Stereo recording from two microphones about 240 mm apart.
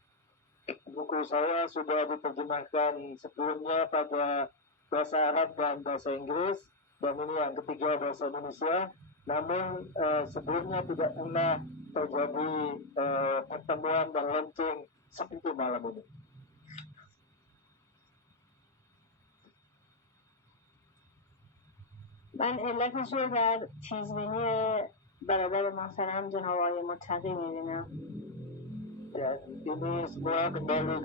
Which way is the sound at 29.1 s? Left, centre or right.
Left.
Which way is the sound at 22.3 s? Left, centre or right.
Left.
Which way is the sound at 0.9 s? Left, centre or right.
Left.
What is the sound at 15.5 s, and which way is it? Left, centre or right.
Speech, left.